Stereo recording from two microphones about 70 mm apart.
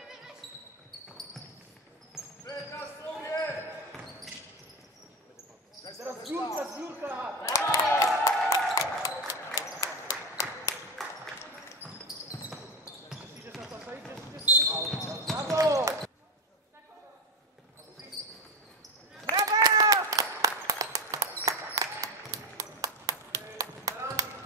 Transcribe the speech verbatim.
Teraz zbiórka, zbiórka! Idziesz na to, idziesz, idziesz. Brawo!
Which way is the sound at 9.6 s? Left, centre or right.
Left.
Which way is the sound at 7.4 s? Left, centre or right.
Left.